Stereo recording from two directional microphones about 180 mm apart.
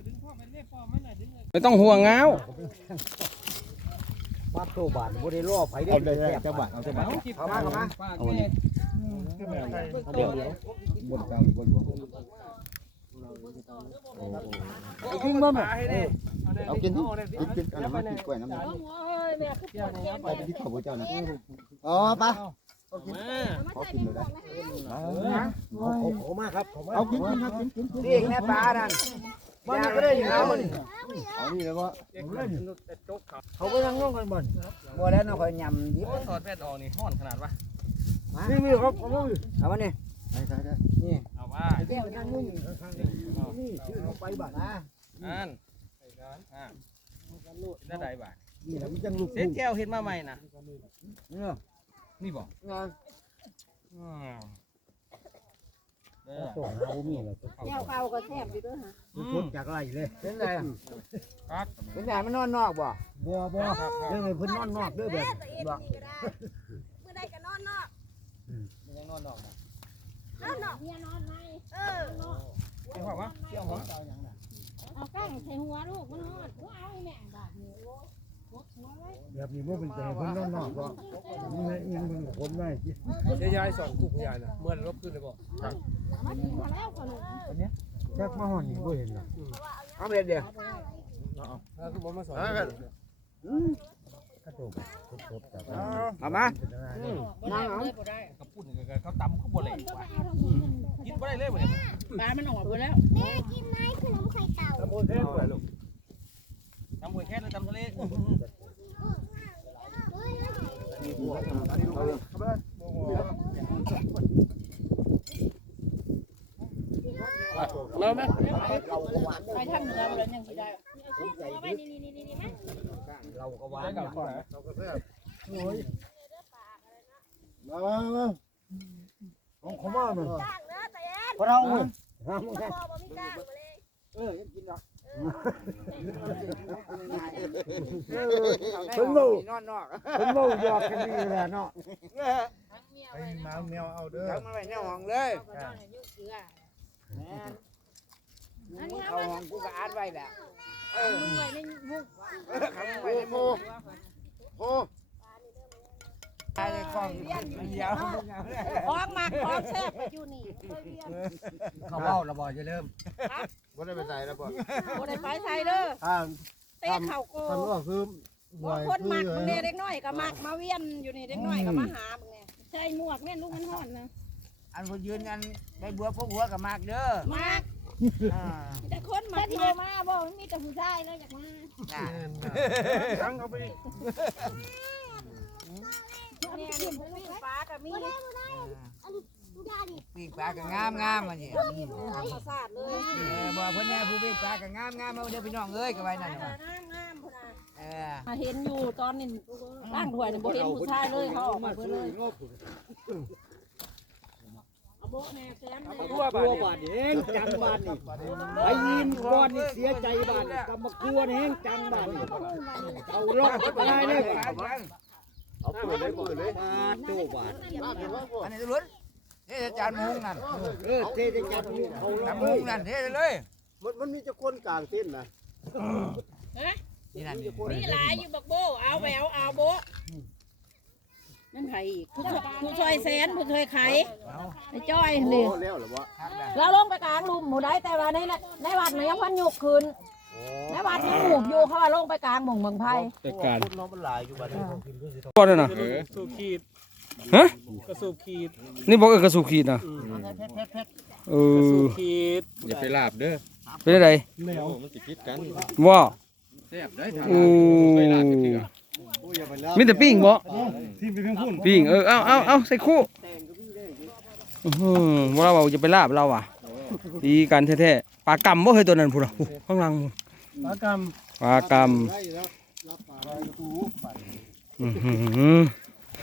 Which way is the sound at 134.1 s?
30° right (ahead or behind).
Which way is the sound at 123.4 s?
5° right (ahead or behind).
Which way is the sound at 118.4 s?
45° left (ahead or behind).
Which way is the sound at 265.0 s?
10° right (ahead or behind).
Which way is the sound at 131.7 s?
35° right (ahead or behind).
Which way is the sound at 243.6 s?
5° right (ahead or behind).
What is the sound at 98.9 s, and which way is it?
Speech, centre (ahead or behind).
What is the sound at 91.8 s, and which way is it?
Speech, 10° right (ahead or behind).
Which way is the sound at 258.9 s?
5° right (ahead or behind).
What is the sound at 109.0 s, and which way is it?
Children playing, 45° left (ahead or behind).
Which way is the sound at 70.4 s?
15° left (ahead or behind).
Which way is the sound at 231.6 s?
45° left (ahead or behind).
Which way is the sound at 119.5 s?
50° left (ahead or behind).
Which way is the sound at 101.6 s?
45° left (ahead or behind).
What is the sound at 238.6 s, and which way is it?
Speech, 20° left (ahead or behind).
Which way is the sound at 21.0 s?
15° left (ahead or behind).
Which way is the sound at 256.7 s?
70° right (ahead or behind).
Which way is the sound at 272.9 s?
35° right (ahead or behind).